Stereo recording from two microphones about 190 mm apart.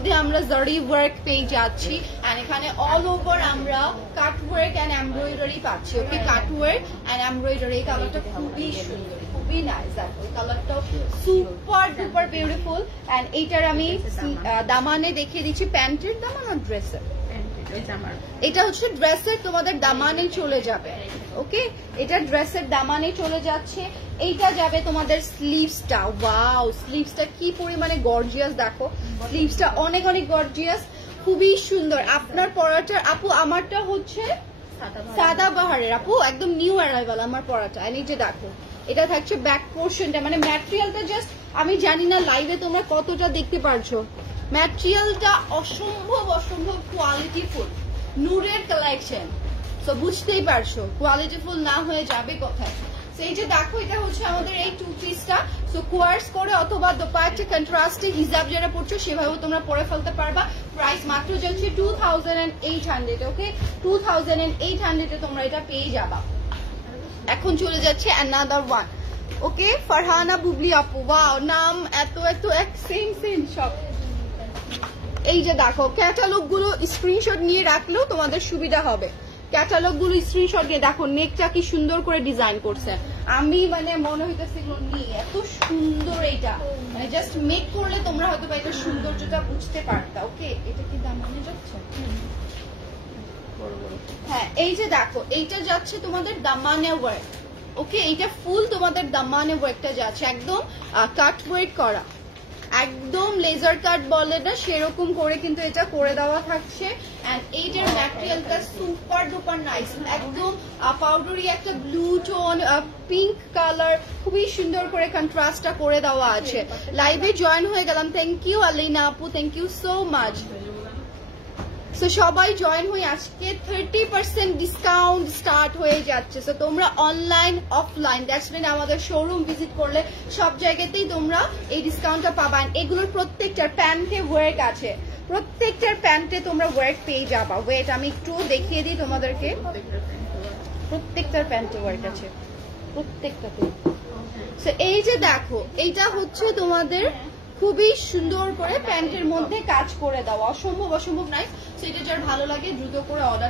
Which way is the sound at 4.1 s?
20° left (ahead or behind).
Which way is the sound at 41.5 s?
20° left (ahead or behind).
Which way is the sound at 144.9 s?
20° left (ahead or behind).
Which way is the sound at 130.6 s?
20° left (ahead or behind).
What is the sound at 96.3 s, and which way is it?
A woman's voice, 20° left (ahead or behind).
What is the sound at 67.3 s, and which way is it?
A woman's voice, 20° left (ahead or behind).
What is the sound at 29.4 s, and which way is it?
A woman's voice, 20° left (ahead or behind).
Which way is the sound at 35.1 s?
20° left (ahead or behind).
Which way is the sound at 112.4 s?
20° left (ahead or behind).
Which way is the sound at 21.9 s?
15° left (ahead or behind).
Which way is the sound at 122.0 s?
20° left (ahead or behind).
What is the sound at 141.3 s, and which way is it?
A woman's voice, 10° left (ahead or behind).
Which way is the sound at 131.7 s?
20° left (ahead or behind).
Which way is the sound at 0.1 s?
20° left (ahead or behind).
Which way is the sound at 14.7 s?
20° left (ahead or behind).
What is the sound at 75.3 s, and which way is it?
A woman's voice, 25° left (ahead or behind).